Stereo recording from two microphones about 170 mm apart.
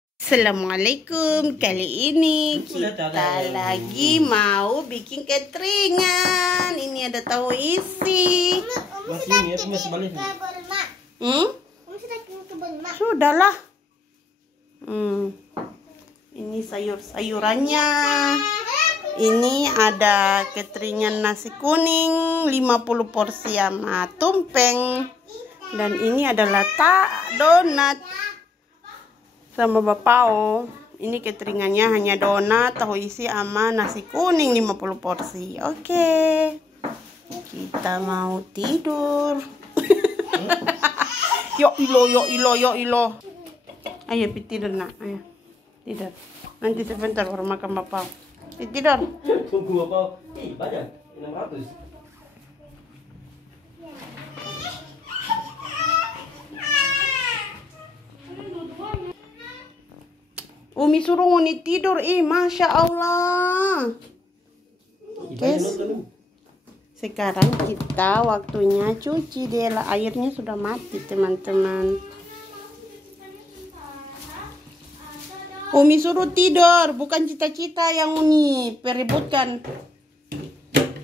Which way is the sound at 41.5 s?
10° right (ahead or behind).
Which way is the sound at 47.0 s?
5° left (ahead or behind).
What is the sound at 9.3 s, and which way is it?
A child's voice, 20° right (ahead or behind).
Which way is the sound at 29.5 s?
10° right (ahead or behind).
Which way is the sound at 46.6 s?
10° right (ahead or behind).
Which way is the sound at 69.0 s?
25° right (ahead or behind).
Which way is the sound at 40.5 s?
10° right (ahead or behind).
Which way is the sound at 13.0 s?
10° right (ahead or behind).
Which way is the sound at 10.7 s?
25° right (ahead or behind).